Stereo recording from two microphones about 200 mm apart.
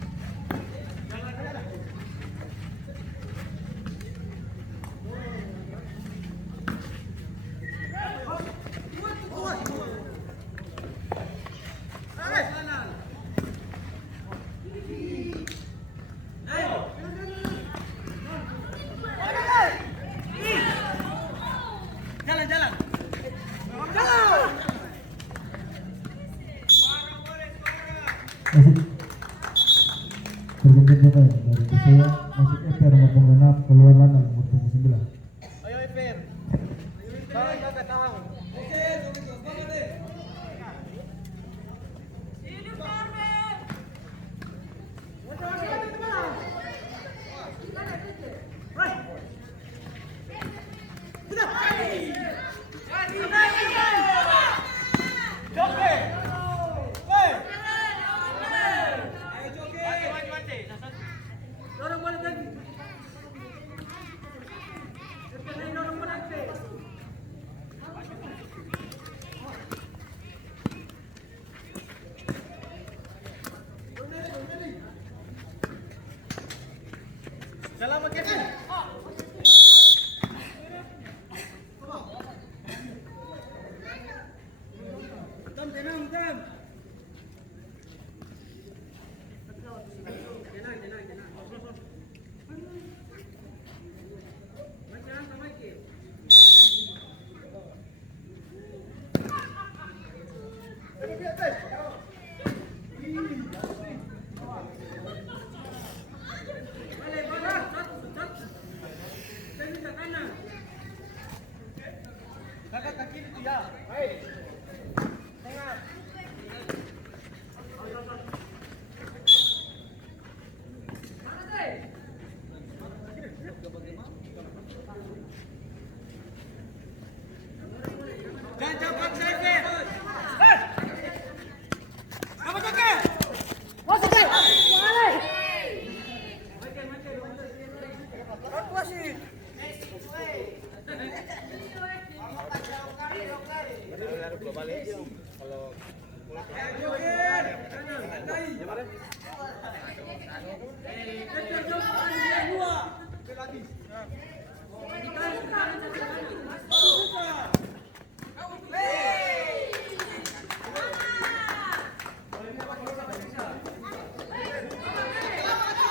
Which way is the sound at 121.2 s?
45° right (ahead or behind).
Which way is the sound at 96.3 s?
15° right (ahead or behind).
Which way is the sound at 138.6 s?
10° right (ahead or behind).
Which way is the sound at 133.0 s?
30° left (ahead or behind).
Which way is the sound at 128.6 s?
60° left (ahead or behind).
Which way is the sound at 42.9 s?
50° left (ahead or behind).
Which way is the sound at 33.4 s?
40° left (ahead or behind).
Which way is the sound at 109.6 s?
60° left (ahead or behind).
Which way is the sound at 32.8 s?
40° left (ahead or behind).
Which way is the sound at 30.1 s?
60° left (ahead or behind).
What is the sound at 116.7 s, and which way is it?
Run, 5° left (ahead or behind).